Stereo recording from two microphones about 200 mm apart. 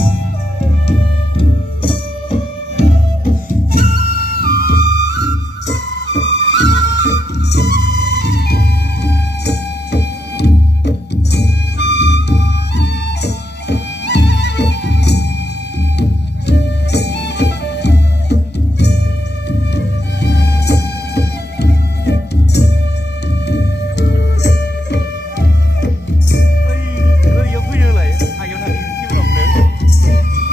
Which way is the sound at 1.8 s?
25° left (ahead or behind).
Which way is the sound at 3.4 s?
50° left (ahead or behind).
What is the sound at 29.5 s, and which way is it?
Music, 55° left (ahead or behind).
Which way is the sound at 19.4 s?
60° left (ahead or behind).